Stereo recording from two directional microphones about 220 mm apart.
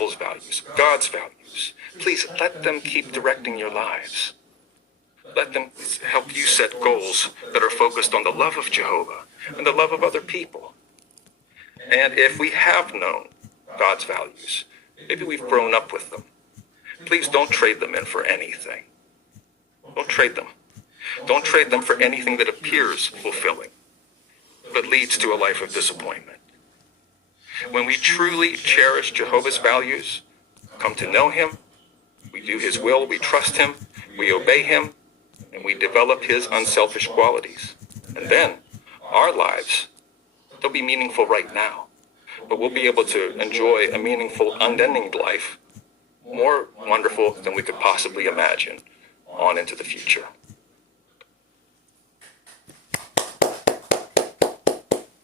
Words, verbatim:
values, God's values. Please let them keep directing your lives. Let them help you set goals that are focused on the love of Jehovah and the love of other people. And if we have known God's values, maybe we've grown up with them, please don't trade them in for anything. Don't trade them. Don't trade them for anything that appears fulfilling, but leads to a life of disappointment. When we truly cherish Jehovah's values, come to know him, we do his will, we trust him, we obey him, and we develop his unselfish qualities. And then our lives, they'll be meaningful right now, but we'll be able to enjoy a meaningful, unending life, more wonderful than we could possibly imagine, on into the future.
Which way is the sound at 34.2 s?
45° left (ahead or behind).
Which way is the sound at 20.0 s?
Centre (ahead or behind).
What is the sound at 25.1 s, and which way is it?
Speech, centre (ahead or behind).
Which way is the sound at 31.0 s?
50° left (ahead or behind).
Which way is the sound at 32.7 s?
45° left (ahead or behind).